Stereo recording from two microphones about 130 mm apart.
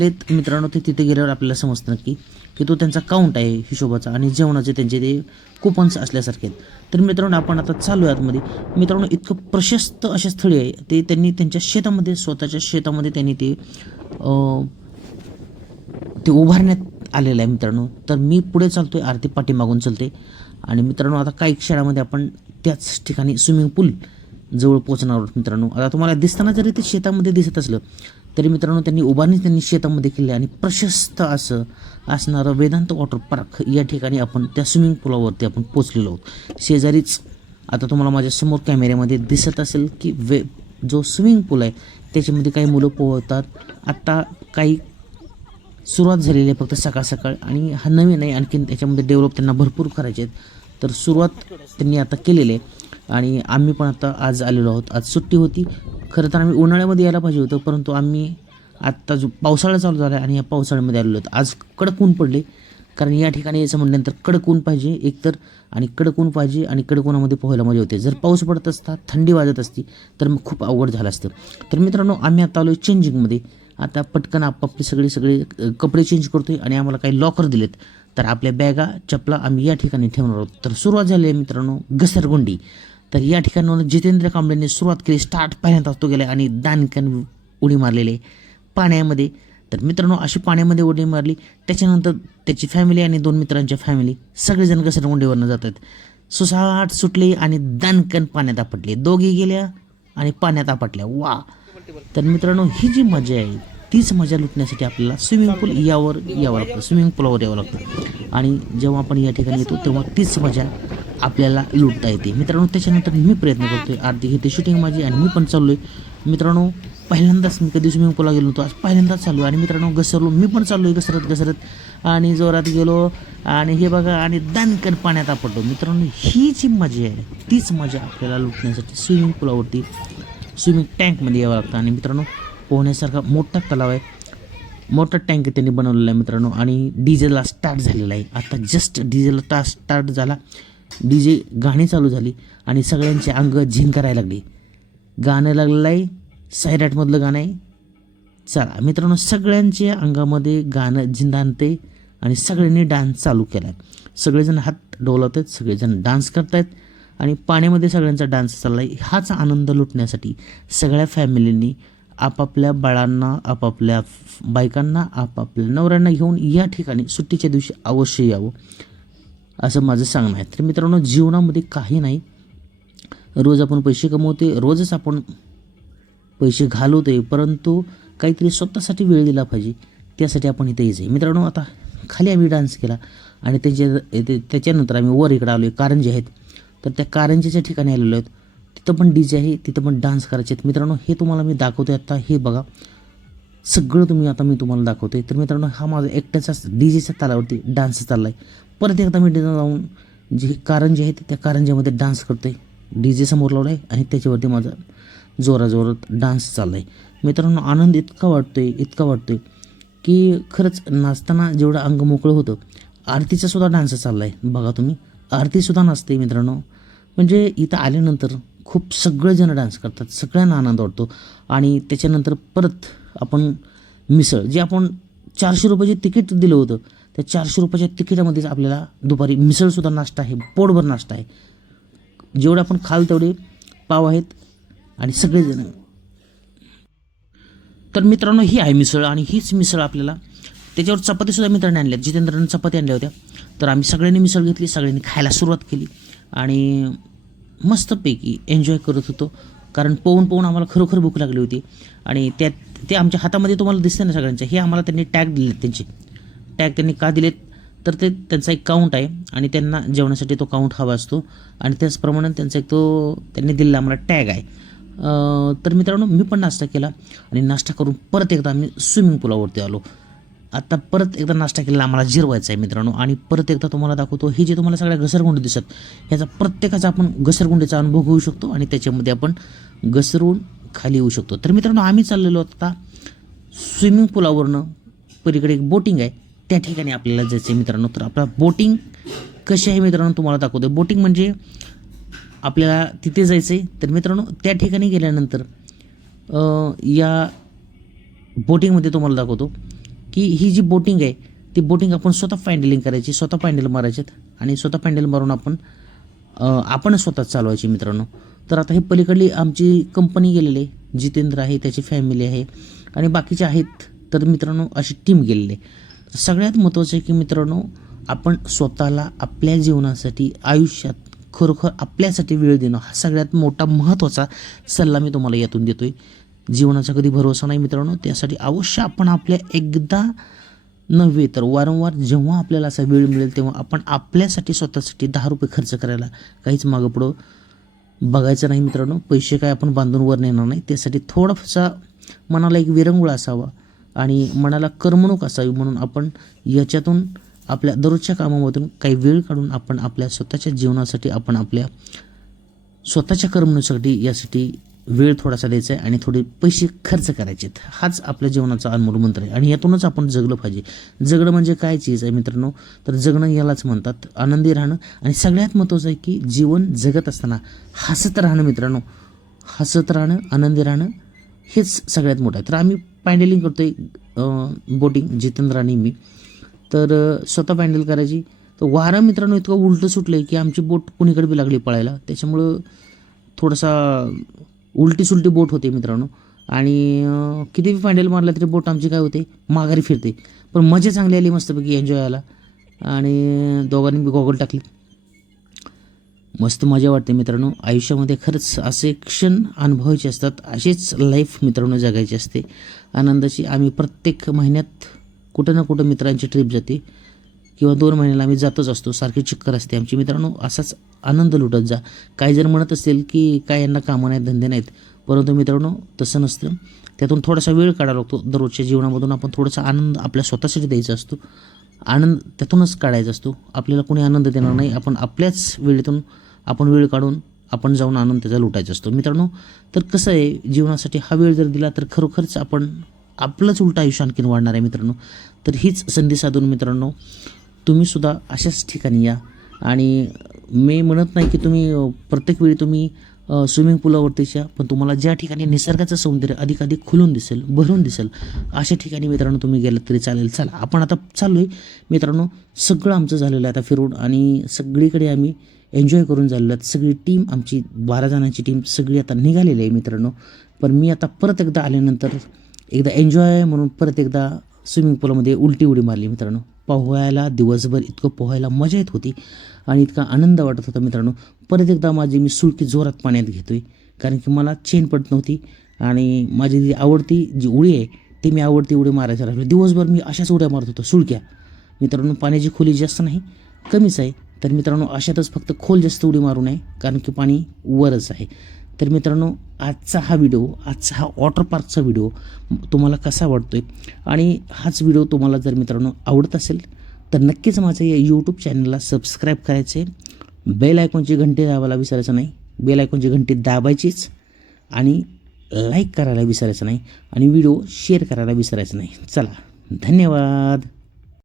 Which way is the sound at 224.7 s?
25° right (ahead or behind).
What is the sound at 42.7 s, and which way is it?
Speech, 25° right (ahead or behind).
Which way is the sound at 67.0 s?
25° right (ahead or behind).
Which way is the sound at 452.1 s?
35° right (ahead or behind).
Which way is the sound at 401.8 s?
60° right (ahead or behind).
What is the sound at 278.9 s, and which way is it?
Speech, 55° right (ahead or behind).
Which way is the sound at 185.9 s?
35° right (ahead or behind).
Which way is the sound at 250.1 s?
35° right (ahead or behind).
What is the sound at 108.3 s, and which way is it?
Speech, 45° right (ahead or behind).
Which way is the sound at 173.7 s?
35° right (ahead or behind).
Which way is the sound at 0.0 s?
30° right (ahead or behind).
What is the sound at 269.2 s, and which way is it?
Speech, 40° right (ahead or behind).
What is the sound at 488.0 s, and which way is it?
Speech, 45° right (ahead or behind).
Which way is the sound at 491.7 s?
30° right (ahead or behind).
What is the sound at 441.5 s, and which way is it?
Speech, 35° right (ahead or behind).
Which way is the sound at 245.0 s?
90° right.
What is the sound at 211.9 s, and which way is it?
A man's voice, 20° right (ahead or behind).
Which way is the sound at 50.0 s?
30° right (ahead or behind).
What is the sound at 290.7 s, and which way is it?
Speech, 70° right (ahead or behind).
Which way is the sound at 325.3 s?
45° right (ahead or behind).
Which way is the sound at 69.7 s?
35° right (ahead or behind).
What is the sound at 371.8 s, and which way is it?
Speech, 35° right (ahead or behind).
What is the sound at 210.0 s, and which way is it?
Speech, 30° right (ahead or behind).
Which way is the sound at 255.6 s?
40° right (ahead or behind).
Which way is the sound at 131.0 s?
55° right (ahead or behind).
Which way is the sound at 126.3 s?
65° right (ahead or behind).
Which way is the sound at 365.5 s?
25° right (ahead or behind).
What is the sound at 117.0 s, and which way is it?
Speech, 50° right (ahead or behind).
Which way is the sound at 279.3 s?
40° right (ahead or behind).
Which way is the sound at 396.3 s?
35° right (ahead or behind).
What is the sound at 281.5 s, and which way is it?
Speech, 60° right (ahead or behind).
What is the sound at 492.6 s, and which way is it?
Speech, 45° right (ahead or behind).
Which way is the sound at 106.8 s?
55° right (ahead or behind).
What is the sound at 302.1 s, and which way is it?
Speech, 35° right (ahead or behind).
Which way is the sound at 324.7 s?
40° right (ahead or behind).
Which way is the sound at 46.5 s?
40° right (ahead or behind).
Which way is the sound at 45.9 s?
35° right (ahead or behind).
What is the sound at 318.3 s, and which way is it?
Speech, 20° right (ahead or behind).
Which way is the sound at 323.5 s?
50° right (ahead or behind).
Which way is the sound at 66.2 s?
25° right (ahead or behind).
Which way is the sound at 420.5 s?
30° right (ahead or behind).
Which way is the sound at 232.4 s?
40° right (ahead or behind).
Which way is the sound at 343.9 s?
40° right (ahead or behind).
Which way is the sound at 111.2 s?
55° right (ahead or behind).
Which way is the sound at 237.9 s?
55° right (ahead or behind).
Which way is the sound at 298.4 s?
35° right (ahead or behind).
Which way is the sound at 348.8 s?
50° right (ahead or behind).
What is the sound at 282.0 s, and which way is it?
A man's voice, 45° right (ahead or behind).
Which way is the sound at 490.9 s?
75° right (ahead or behind).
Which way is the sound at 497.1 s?
30° right (ahead or behind).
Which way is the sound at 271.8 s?
65° right (ahead or behind).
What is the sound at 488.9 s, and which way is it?
Speech, 40° right (ahead or behind).